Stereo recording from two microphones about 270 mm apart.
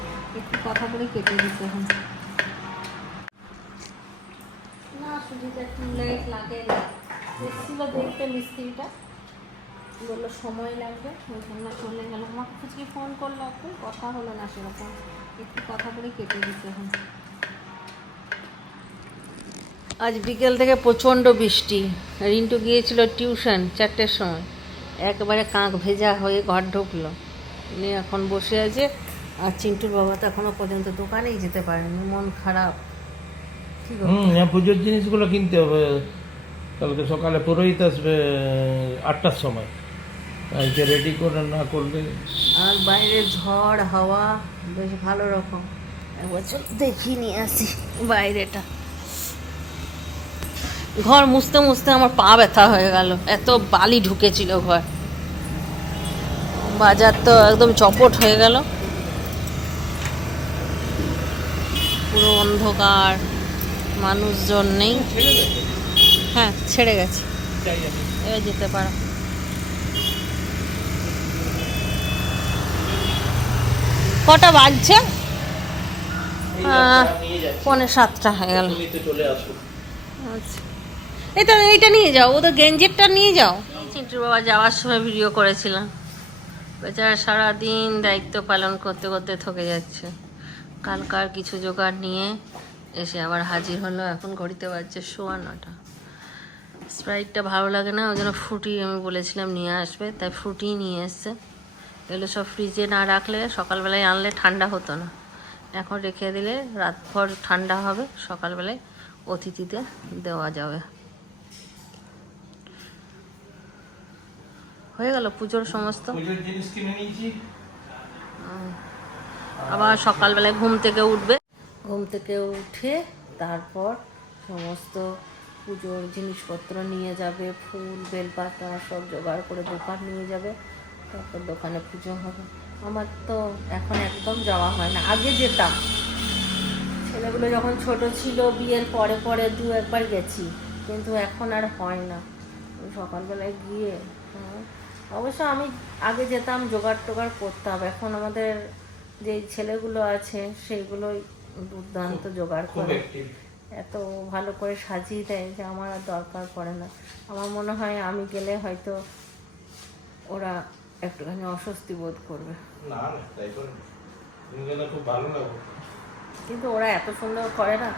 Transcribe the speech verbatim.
একটু কথা বলে কেটে দিতে এখন না সুজিত একটু লেট লাগে এসেছিল দেখতে মিস্ত্রিটা বললো সময় লাগবে ওই জন্য চলে গেল আমাকে ফুচকি ফোন করলো একটু কথা হলো না সেরকম একটু কথা বলে কেটে দিতে এখন আজ বিকেল থেকে প্রচণ্ড বৃষ্টি রিন্টু গিয়েছিল টিউশন চারটের সময় একেবারে কাক ভেজা হয়ে ঘর ঢুকলো নিয়ে এখন বসে আছে আর চিন্টুর বাবা তো এখনো পর্যন্ত দোকানেই যেতে পারেনি মন খারাপ হুম পুজোর জিনিসগুলো কিনতে হবে কালকে সকালে পুরোহিত আসবে আটটার সময় আজকে রেডি করে না করলে আর বাইরে ঝড় হাওয়া বেশ ভালো রকম একবার চল দেখি নিয়ে আসি বাইরেটা ঘর মুছতে মুছতে আমার পা ব্যথা হয়ে গেল এত বালি ঢুকেছিল ঘর বাজার তো একদম চপট হয়ে গেল পুরো অন্ধকার মানুষজন নেই হ্যাঁ ছেড়ে গেছে এবার যেতে পারো কটা বাজছে পৌনে সাতটা হয়ে গেল আচ্ছা এটা এইটা নিয়ে যাও ওদের গেঞ্জিরটা নিয়ে যাও চিন্টুর বাবা যাওয়ার সময় ভিডিও করেছিলাম বেচারা সারাদিন দায়িত্ব পালন করতে করতে থকে যাচ্ছে কালকার কিছু জোগাড় নিয়ে এসে আবার হাজির হলো এখন ঘড়িতে বাজছে সোয়া নটা স্প্রাইটটা ভালো লাগে না ওই জন্য ফ্রুটি আমি বলেছিলাম নিয়ে আসবে তাই ফ্রুটি নিয়ে এসছে এগুলো সব ফ্রিজে না রাখলে সকালবেলায় আনলে ঠান্ডা হতো না এখন রেখে দিলে রাতভর ঠান্ডা হবে সকালবেলায় অতিথিদের দেওয়া যাবে হয়ে গেল পুজোর সমস্ত আবার সকালবেলায় ঘুম থেকে উঠবে ঘুম থেকে উঠে তারপর সমস্ত পুজোর জিনিসপত্র নিয়ে যাবে ফুল বেলপাতা সব জোগাড় করে দোকান নিয়ে যাবে তারপর দোকানে পুজো হবে আমার তো এখন একদম যাওয়া হয় না আগে যেতাম ছেলেগুলো যখন ছোট ছিল বিয়ের পরে পরে দু একবার গেছি কিন্তু এখন আর হয় না সকালবেলায় গিয়ে অবশ্য আমি আগে যেতাম জোগাড় টোগাড় করতাম এখন আমাদের যে ছেলেগুলো আছে সেইগুলোই দুর্দান্ত জোগাড় করে এত ভালো করে সাজিয়ে দেয় যে আমার আর দরকার পড়ে না আমার মনে হয় আমি গেলে হয়তো ওরা একটুখানি অস্বস্তি বোধ করবে কিন্তু ওরা এত সুন্দর করে না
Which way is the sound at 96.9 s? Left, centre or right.
Centre.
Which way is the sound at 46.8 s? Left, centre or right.
Centre.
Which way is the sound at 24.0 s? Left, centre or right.
Centre.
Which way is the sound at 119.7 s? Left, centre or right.
Centre.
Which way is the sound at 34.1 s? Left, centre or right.
Centre.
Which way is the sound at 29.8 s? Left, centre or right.
Right.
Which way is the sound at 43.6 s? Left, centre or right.
Right.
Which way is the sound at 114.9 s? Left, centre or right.
Centre.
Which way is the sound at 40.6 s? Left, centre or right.
Centre.